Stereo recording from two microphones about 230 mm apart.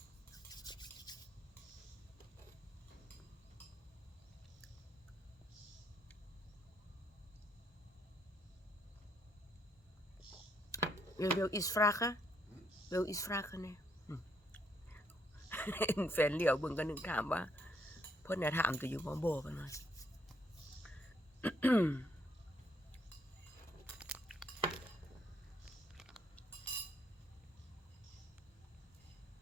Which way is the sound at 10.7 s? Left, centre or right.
Centre.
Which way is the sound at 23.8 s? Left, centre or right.
Centre.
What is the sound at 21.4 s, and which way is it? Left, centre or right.
Speech, centre.